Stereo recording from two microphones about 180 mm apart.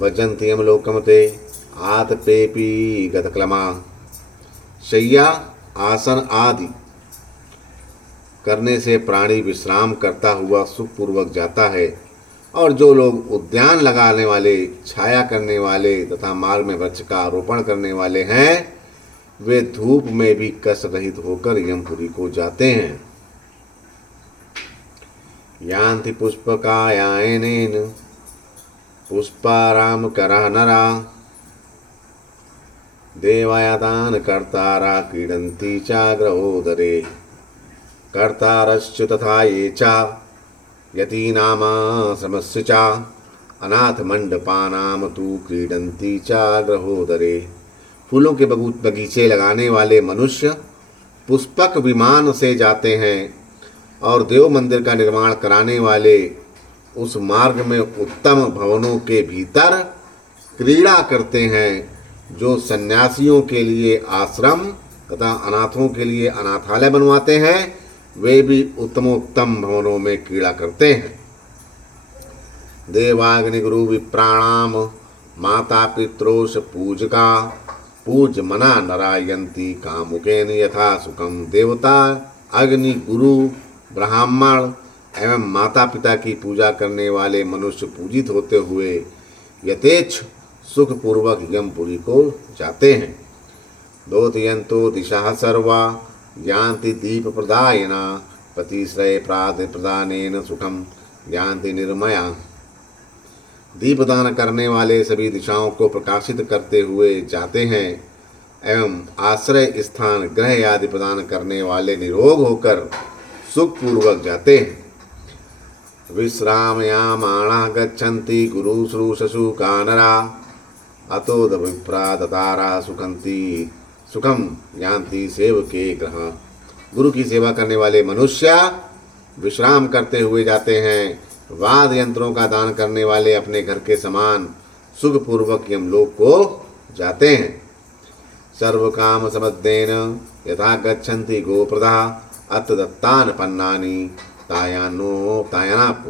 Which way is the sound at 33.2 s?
25° right (ahead or behind).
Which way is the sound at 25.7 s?
25° right (ahead or behind).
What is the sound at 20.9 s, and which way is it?
Speech, 30° right (ahead or behind).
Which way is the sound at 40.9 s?
25° right (ahead or behind).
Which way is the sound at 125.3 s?
25° right (ahead or behind).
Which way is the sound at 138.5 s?
25° right (ahead or behind).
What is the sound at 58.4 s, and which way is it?
A man's voice, 25° right (ahead or behind).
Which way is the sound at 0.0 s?
25° right (ahead or behind).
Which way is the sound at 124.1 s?
25° right (ahead or behind).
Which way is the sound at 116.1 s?
30° right (ahead or behind).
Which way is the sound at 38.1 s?
25° right (ahead or behind).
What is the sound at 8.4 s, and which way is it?
A man's voice, 25° right (ahead or behind).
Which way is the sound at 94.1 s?
25° right (ahead or behind).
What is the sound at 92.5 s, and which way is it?
A man's voice, 25° right (ahead or behind).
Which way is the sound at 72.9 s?
25° right (ahead or behind).